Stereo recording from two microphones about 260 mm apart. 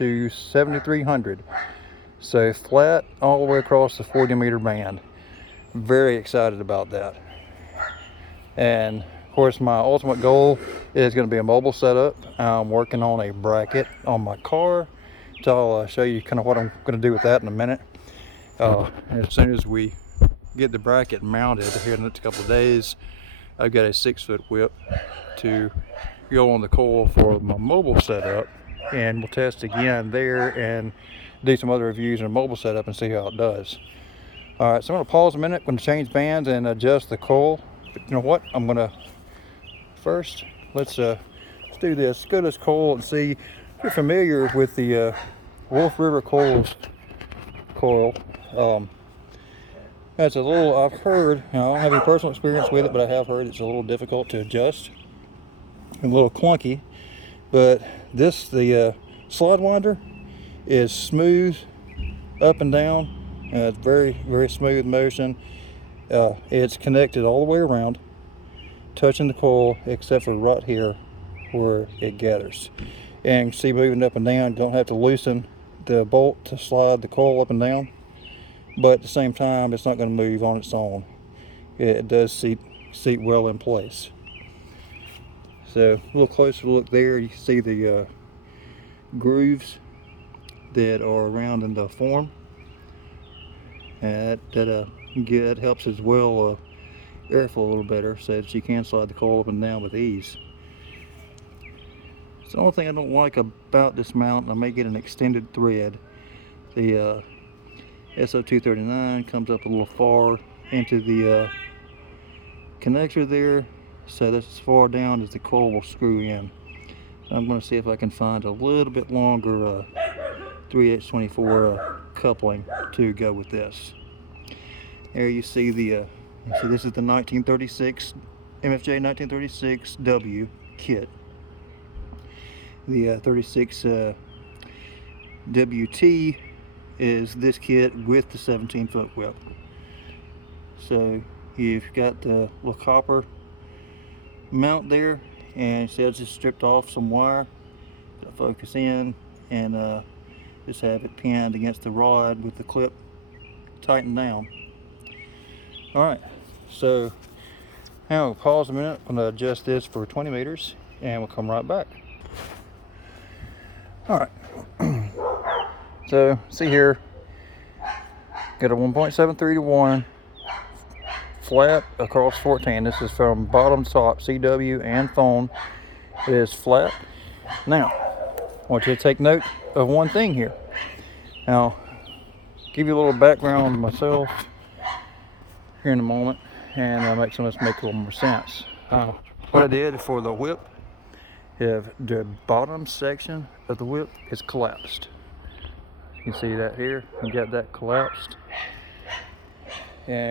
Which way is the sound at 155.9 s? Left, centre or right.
Right.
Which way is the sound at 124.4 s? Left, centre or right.
Right.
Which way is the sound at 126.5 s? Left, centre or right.
Right.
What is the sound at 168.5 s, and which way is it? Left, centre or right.
Speech, centre.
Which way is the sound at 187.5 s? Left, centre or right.
Centre.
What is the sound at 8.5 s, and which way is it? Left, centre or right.
Speech, centre.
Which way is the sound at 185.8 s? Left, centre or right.
Centre.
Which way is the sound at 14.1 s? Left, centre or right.
Centre.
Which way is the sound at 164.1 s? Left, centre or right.
Centre.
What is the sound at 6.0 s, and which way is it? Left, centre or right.
Speech, centre.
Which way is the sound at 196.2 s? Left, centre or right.
Centre.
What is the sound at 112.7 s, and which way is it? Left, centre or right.
Speech, right.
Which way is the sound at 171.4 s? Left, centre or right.
Centre.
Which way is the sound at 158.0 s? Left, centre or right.
Centre.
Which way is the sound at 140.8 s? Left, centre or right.
Right.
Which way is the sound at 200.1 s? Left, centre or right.
Centre.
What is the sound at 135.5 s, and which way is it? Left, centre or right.
Speech, right.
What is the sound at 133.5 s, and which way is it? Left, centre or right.
Speech, right.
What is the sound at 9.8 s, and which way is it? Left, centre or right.
Speech, centre.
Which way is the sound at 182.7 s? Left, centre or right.
Centre.